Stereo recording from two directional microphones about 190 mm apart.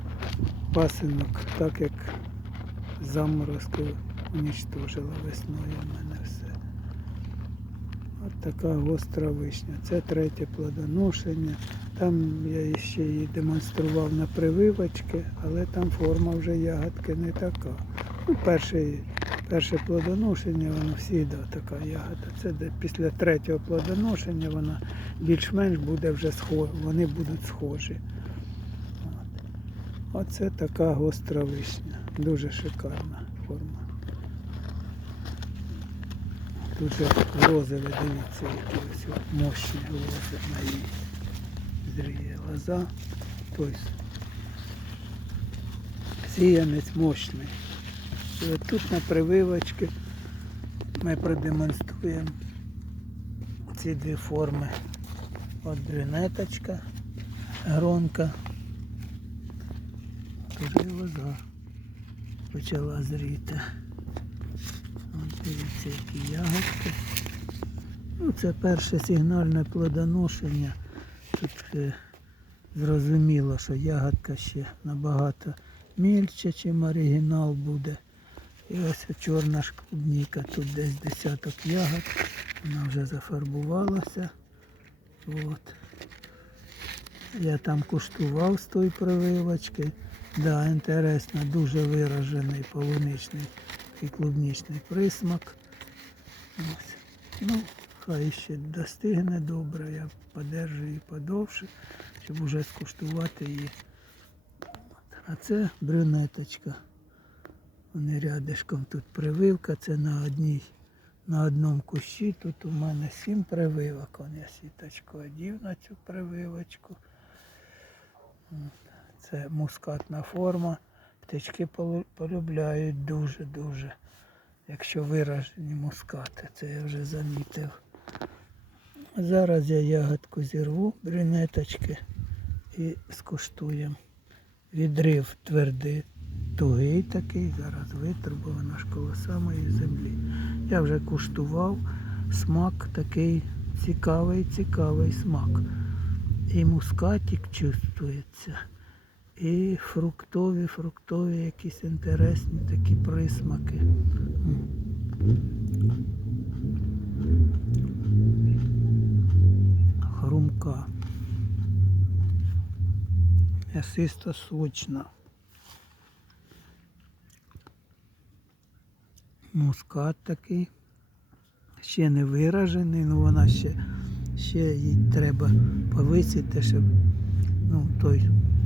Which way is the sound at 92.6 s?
70° right (ahead or behind).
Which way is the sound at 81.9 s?
55° right (ahead or behind).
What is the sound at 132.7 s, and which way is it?
Speech, 20° right (ahead or behind).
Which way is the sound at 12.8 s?
10° right (ahead or behind).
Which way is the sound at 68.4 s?
15° right (ahead or behind).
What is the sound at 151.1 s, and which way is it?
Speech, 5° right (ahead or behind).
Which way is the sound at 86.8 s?
60° right (ahead or behind).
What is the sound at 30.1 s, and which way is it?
Speech, 15° right (ahead or behind).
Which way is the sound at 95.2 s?
70° right (ahead or behind).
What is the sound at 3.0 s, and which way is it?
Speech, 10° right (ahead or behind).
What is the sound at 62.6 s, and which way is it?
Speech, 20° right (ahead or behind).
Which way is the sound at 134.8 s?
30° right (ahead or behind).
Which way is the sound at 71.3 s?
20° left (ahead or behind).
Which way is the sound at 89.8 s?
65° right (ahead or behind).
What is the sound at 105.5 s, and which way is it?
Speech, 15° right (ahead or behind).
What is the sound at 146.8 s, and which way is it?
Speech, 5° right (ahead or behind).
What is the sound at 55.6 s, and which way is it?
Speech, 15° right (ahead or behind).